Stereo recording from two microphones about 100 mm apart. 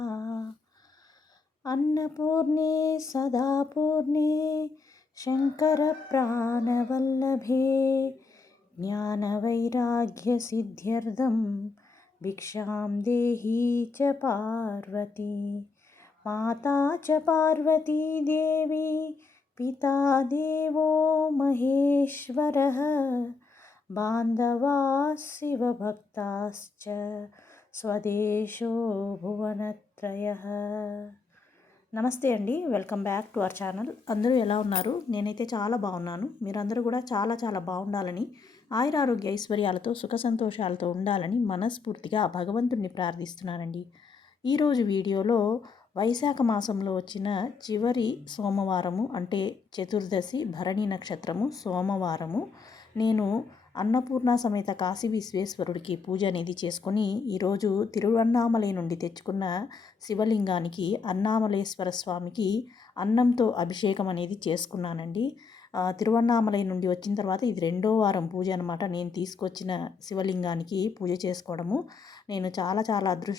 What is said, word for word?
अन्नपूर्णे सदापूर्णे शङ्करप्राणवल्लभे ज्ञानवैराग्यसिद्ध्यर्थं भिक्षां देहि च पार्वती। माता च पार्वती देवी पिता देवो महेश्वरः बान्धवाः शिवभक्ताश्च स्वदेशो भुवनत्रयः। నమస్తే అండి, welcome back to our channel. అందరూ ఎలా ఉన్నారు? నేనైతే చాలా బాగున్నాను. మీరందరూ కూడా చాలా చాలా బాగుండాలని, ఆయురారోగ్య ఐశ్వర్యాలతో సుఖ సంతోషాలతో ఉండాలని మనస్ఫూర్తిగా భగవంతుడిని ప్రార్థిస్తున్నానండి. ఈరోజు వీడియోలో వైశాఖ మాసంలో వచ్చిన చివరి సోమవారము అంటే చతుర్దశి భరణి నక్షత్రము సోమవారము నేను అన్నపూర్ణ సమేత కాశీ విశ్వేశ్వరుడికి పూజ అనేది చేసుకొని ఈరోజు తిరువన్నామలై నుండి తెచ్చుకున్న శివలింగానికి అన్నామలేశ్వర స్వామికి అన్నంతో అభిషేకం అనేది చేసుకున్నానండి. తిరువన్నామలై నుండి వచ్చిన తర్వాత ఇది రెండో వారం పూజ అనమాట. నేను తీసుకొచ్చిన శివలింగానికి పూజ చేసుకోవడము నేను చాలా చాలా అదృష్టం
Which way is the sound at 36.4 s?
20° left (ahead or behind).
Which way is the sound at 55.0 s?
40° left (ahead or behind).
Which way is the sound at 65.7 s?
35° left (ahead or behind).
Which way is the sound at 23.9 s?
30° left (ahead or behind).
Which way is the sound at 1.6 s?
35° left (ahead or behind).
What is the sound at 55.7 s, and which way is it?
A woman's voice, 60° left (ahead or behind).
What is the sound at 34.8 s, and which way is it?
Speech, 50° left (ahead or behind).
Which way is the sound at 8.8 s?
35° left (ahead or behind).